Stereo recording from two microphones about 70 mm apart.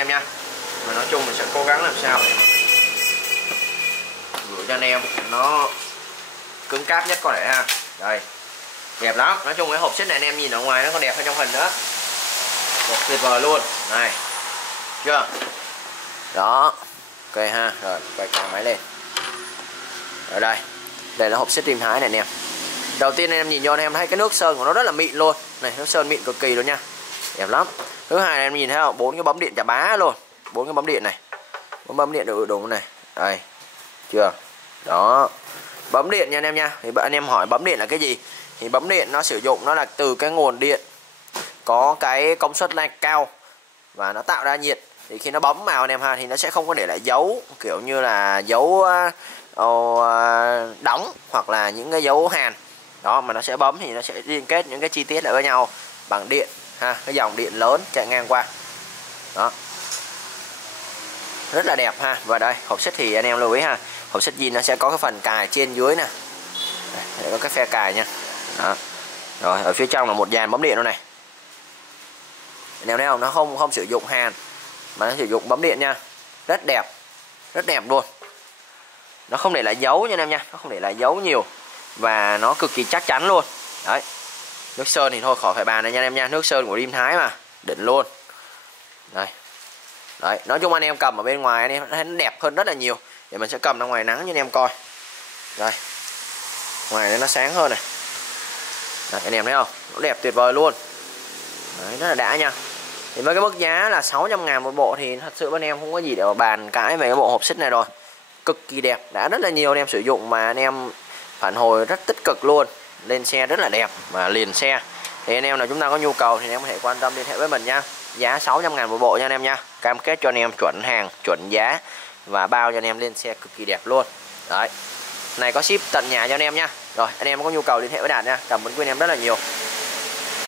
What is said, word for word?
em nha. Mà nói chung mình sẽ cố gắng làm sao để gửi cho anh em nó cứng cáp nhất có thể ha. Đây, đẹp lắm. Nói chung cái hộp xích này anh em nhìn ở ngoài nó còn đẹp hơn trong hình nữa, đẹp tuyệt vời luôn này, chưa đó. Ok ha, rồi quay cả máy lên. Ở đây, đây là hộp xích tim Thái này anh em. Đầu tiên anh em nhìn vô, anh em thấy cái nước sơn của nó rất là mịn luôn này, nước sơn mịn cực kỳ luôn nha, đẹp lắm. Thứ hai anh em nhìn thấy không, bốn cái bấm điện chà bá luôn, bốn cái bấm điện này, bốn bấm điện được đúng này, đây chưa đó. Bấm điện nha anh em nha. Thì anh em hỏi bấm điện là cái gì, thì bấm điện nó sử dụng nó là từ cái nguồn điện có cái công suất lan cao và nó tạo ra nhiệt, thì khi nó bấm vào anh em ha thì nó sẽ không có để lại dấu kiểu như là dấu uh, đóng hoặc là những cái dấu hàn đó, mà nó sẽ bấm thì nó sẽ liên kết những cái chi tiết lại với nhau bằng điện ha, cái dòng điện lớn chạy ngang qua đó, rất là đẹp ha. Và đây hộp xích thì anh em lưu ý ha, hộp xích zin nó sẽ có cái phần cài trên dưới nè, đây có cái phe cài nha đó. Rồi ở phía trong là một dàn bấm điện luôn này, anh em thấy không, nó không không sử dụng hàn mà nó sử dụng bấm điện nha, rất đẹp, rất đẹp luôn. Nó không để lại dấu nha anh em nha, nó không để lại dấu nhiều và nó cực kỳ chắc chắn luôn đấy. Nước sơn thì thôi khỏi phải bàn này nha anh em nha, nước sơn của Rim Thái mà đỉnh luôn đây. Đấy, nói chung anh em cầm ở bên ngoài anh em thấy nó đẹp hơn rất là nhiều. Để mình sẽ cầm ra ngoài nắng cho anh em coi. Đây, ngoài nó sáng hơn này. Đấy, anh em thấy không, nó đẹp tuyệt vời luôn. Đấy, rất là đã nha. Thì với cái mức giá là sáu trăm ngàn một bộ thì thật sự bên em không có gì để mà bàn cãi về cái bộ hộp xích này rồi. Cực kỳ đẹp, đã rất là nhiều anh em sử dụng mà anh em phản hồi rất tích cực luôn. Lên xe rất là đẹp và liền xe. Thì anh em nào chúng ta có nhu cầu thì anh em có thể quan tâm liên hệ với mình nha. Giá sáu trăm ngàn một bộ nha anh em nha. Cam kết cho anh em chuẩn hàng, chuẩn giá và bao cho anh em lên xe cực kỳ đẹp luôn. Đấy, này có ship tận nhà cho anh em nha. Rồi anh em có nhu cầu liên hệ với Đạt nha. Cảm ơn quý anh em rất là nhiều.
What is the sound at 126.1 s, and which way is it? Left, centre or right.
Speech, left.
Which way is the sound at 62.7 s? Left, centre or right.
Left.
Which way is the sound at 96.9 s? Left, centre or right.
Left.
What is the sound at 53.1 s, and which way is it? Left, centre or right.
Speech, left.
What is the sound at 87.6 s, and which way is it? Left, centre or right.
Speech, left.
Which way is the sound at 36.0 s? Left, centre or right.
Left.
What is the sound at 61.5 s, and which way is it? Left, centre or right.
Speech, left.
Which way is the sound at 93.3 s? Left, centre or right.
Left.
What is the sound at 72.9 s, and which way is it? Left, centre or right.
Speech, left.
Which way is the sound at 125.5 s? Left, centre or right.
Centre.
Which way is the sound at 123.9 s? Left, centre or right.
Left.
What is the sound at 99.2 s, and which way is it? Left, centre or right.
Speech, left.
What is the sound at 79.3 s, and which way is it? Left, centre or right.
Speech, left.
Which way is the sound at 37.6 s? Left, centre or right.
Left.